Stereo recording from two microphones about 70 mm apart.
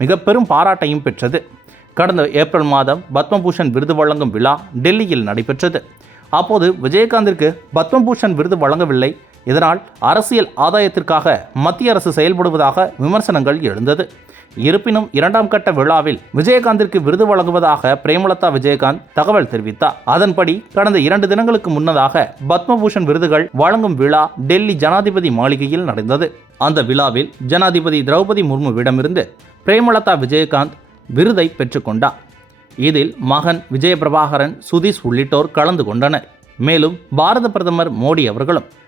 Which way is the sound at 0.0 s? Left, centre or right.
Right.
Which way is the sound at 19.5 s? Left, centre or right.
Right.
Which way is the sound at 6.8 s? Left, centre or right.
Right.